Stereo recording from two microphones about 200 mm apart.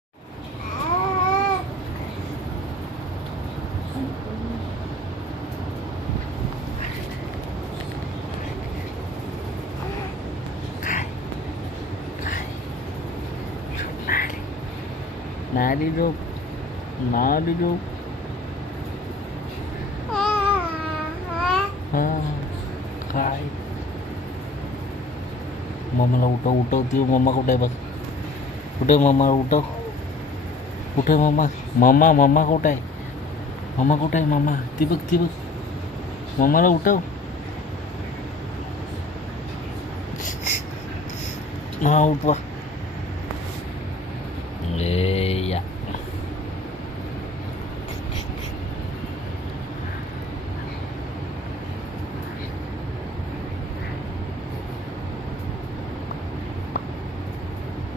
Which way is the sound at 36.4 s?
45° left (ahead or behind).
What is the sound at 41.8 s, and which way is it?
Speech, 35° left (ahead or behind).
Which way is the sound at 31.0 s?
40° left (ahead or behind).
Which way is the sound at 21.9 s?
45° left (ahead or behind).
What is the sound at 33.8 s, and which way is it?
A man's voice, 35° left (ahead or behind).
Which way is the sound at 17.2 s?
45° left (ahead or behind).